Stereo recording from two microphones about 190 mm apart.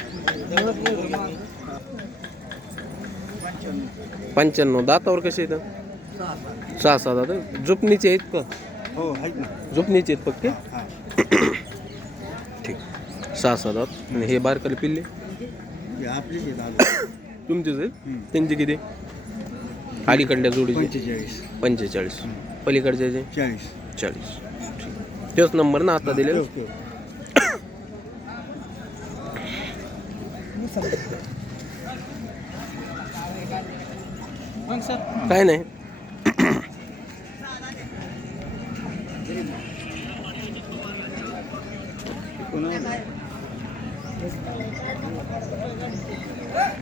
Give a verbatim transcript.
पंच्याण्णव. दातावर कसे आहेत? सहा सहा दात. झुपणीचे आहेत का? हो आहेत ना, झुपणीचे आहेत पक्के. ठीक. सहा सहा दात. आणि हे बारकाले पिल्ले तुमचेच आहेत? त्यांचे किती? अलीकडल्या जोडीचे पंचेचाळीस. पंचेचाळीस. पलीकडचे चाळीस. चाळीस. तोच नंबर ना आता दिले. काय नाही.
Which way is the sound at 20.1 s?
5° right (ahead or behind).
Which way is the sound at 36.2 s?
Centre (ahead or behind).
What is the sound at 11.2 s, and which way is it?
Cough, centre (ahead or behind).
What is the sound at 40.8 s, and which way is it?
Vehicle, 25° left (ahead or behind).